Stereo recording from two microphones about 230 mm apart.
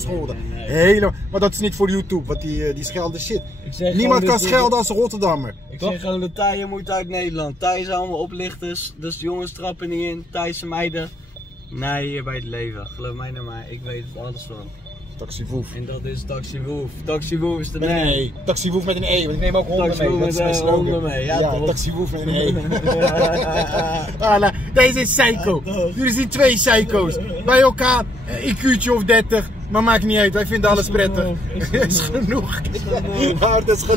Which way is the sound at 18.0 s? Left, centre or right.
Right.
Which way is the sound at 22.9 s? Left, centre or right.
Centre.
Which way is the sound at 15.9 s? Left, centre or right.
Left.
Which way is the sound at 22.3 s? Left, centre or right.
Right.